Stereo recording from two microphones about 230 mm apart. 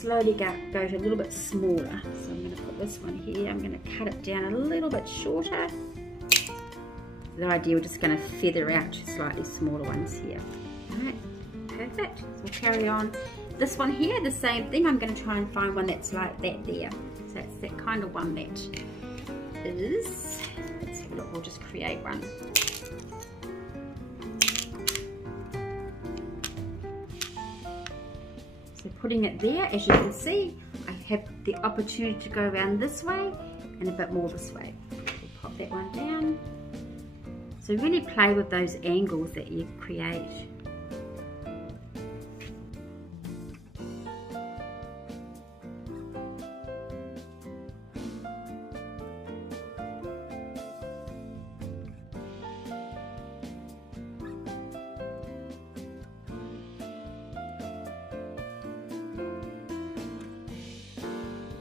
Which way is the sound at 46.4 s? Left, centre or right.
Centre.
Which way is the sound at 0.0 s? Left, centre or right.
Centre.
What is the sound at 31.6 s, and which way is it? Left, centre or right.
A woman's voice, centre.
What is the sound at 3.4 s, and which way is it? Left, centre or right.
Speech, left.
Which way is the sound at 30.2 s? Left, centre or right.
Centre.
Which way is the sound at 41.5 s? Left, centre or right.
Centre.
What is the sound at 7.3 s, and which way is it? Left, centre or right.
Speech, centre.